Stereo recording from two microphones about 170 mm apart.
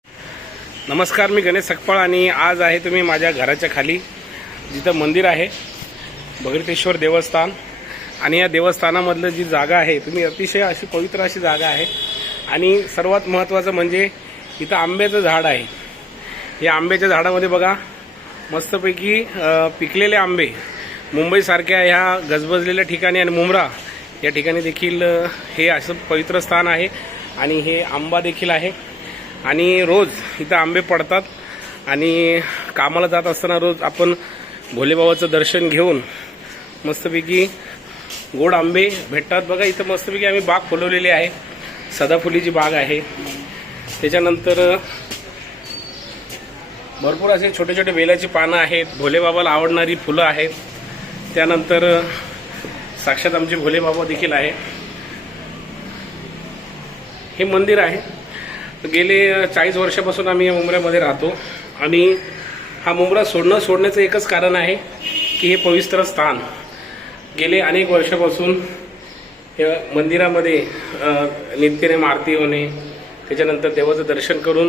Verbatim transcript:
नमस्कार, मी गणेश सकपाळ आणि आज आहे तुम्ही माझ्या घराच्या खाली जिथं मंदिर आहे भगीरथेश्वर देवस्थान आणि या देवस्थानामधलं जी जागा आहे तुम्ही अतिशय अशी पवित्र अशी जागा आहे आणि सर्वात महत्त्वाचं म्हणजे इथं आंब्याचं झाड आहे। या आंब्याच्या झाडामध्ये बघा मस्तपैकी पिकलेले आंबे मुंबईसारख्या ह्या गजबजलेल्या ठिकाणी आणि मुंब्रा या ठिकाणी देखील हे असं पवित्र स्थान आहे आणि हे आंबा देखील आहे आणि रोज इथं आंबे पडतात आणि कामाला जात असताना रोज आपण भोलेबाबाचं दर्शन घेऊन मस्तपैकी गोड आंबे भेटतात। बघा इथं मस्तपैकी आम्ही बाग फुलवलेली आहे, सदाफुलीची बाग आहे। त्याच्यानंतर भरपूर असे छोटे छोटे बेलाची पानं आहेत, भोलेबाबाला आवडणारी फुलं आहेत। त्यानंतर साक्षात आमचे भोलेबाबा देखील आहे। हे मंदिर आहे, गेले चाळीस वर्षापासून आम्ही या मुंब्र्यामध्ये राहतो आणि हा मुंब्रा सोडणं सोडण्याचं एकच कारण आहे की हे पवित्र स्थान गेले अनेक वर्षापासून या मंदिरामध्ये नित्यनेम आरती होणे, त्याच्यानंतर देवाचं दर्शन करून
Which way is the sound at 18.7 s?
5° left (ahead or behind).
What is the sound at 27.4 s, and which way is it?
A man's voice, 20° left (ahead or behind).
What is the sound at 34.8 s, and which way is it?
A man's voice, 30° right (ahead or behind).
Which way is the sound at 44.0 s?
5° left (ahead or behind).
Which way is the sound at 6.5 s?
Centre (ahead or behind).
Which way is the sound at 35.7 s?
10° right (ahead or behind).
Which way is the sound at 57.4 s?
Centre (ahead or behind).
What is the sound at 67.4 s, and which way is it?
A man's voice, centre (ahead or behind).